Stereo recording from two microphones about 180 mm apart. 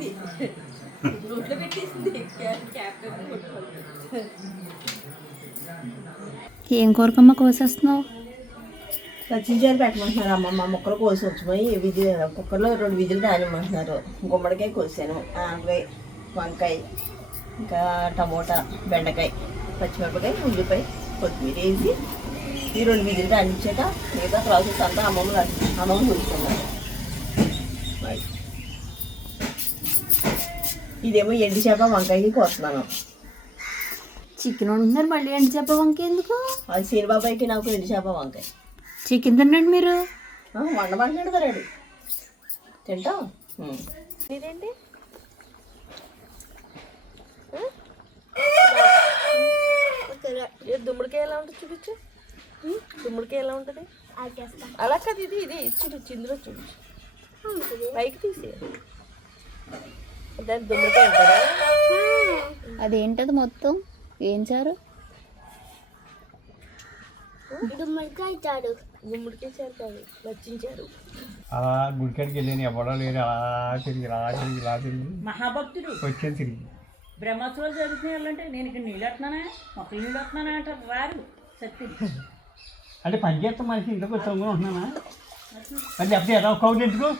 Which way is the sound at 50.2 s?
20° right (ahead or behind).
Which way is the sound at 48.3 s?
60° left (ahead or behind).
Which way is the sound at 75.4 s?
15° right (ahead or behind).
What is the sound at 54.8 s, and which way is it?
Speech, 5° right (ahead or behind).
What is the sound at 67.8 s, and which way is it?
A woman's voice, 15° right (ahead or behind).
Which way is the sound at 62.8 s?
60° right (ahead or behind).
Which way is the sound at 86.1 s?
Centre (ahead or behind).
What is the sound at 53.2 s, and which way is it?
Speech, 5° right (ahead or behind).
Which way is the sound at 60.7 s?
60° left (ahead or behind).